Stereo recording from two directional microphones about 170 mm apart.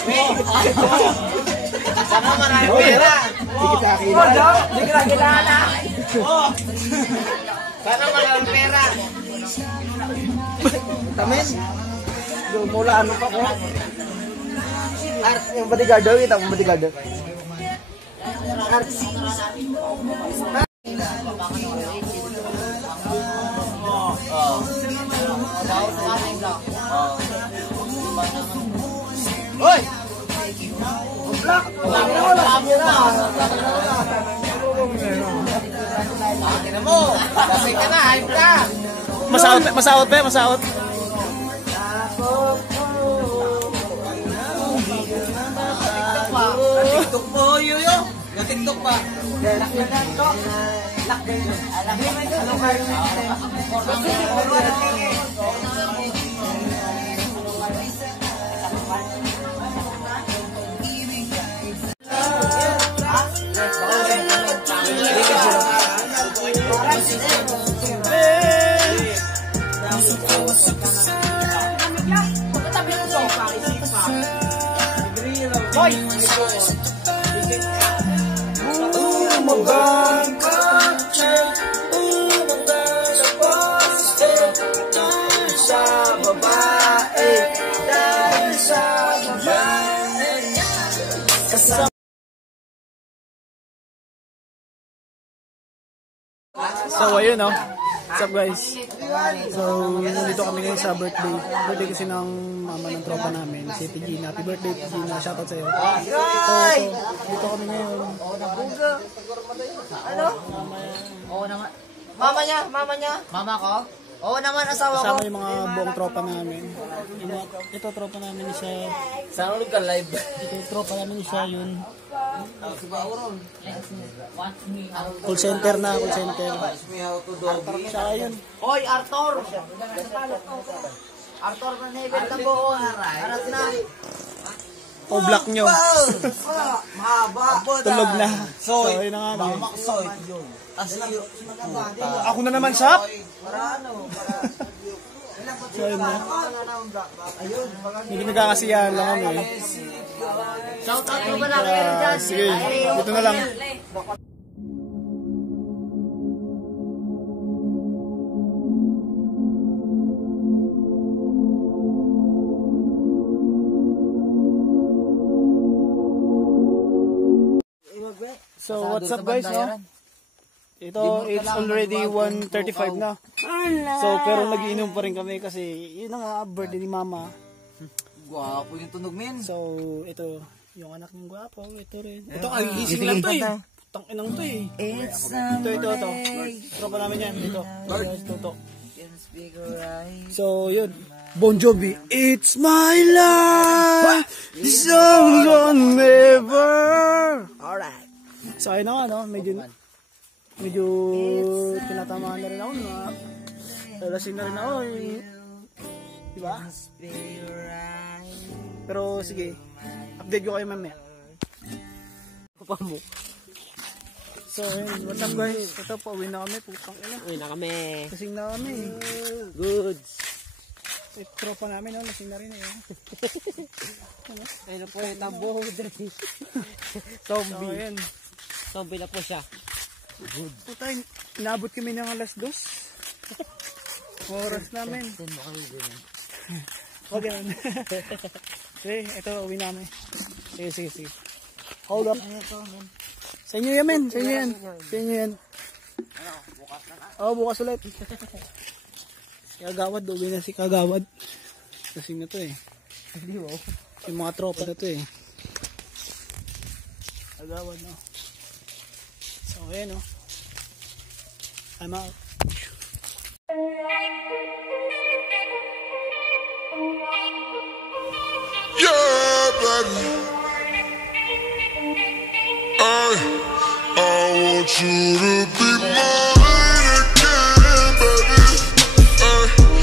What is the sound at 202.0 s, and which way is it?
Music, 15° left (ahead or behind).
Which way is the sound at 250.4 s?
40° left (ahead or behind).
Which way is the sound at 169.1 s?
10° right (ahead or behind).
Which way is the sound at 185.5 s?
30° right (ahead or behind).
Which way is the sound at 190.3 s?
45° right (ahead or behind).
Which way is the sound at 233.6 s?
15° right (ahead or behind).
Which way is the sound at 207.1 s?
50° left (ahead or behind).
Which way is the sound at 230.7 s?
10° left (ahead or behind).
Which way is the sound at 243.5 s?
15° left (ahead or behind).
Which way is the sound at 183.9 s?
35° right (ahead or behind).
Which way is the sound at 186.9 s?
35° right (ahead or behind).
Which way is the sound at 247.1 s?
Centre (ahead or behind).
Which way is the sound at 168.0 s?
35° left (ahead or behind).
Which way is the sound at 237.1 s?
10° left (ahead or behind).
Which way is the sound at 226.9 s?
5° left (ahead or behind).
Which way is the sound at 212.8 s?
45° right (ahead or behind).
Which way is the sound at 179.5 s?
65° right (ahead or behind).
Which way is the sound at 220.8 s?
10° right (ahead or behind).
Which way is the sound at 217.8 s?
45° left (ahead or behind).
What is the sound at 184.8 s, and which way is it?
Speech, 55° right (ahead or behind).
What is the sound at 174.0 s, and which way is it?
Speech, 10° left (ahead or behind).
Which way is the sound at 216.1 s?
5° left (ahead or behind).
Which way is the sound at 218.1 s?
5° left (ahead or behind).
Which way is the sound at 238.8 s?
10° left (ahead or behind).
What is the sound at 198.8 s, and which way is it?
Speech, 40° right (ahead or behind).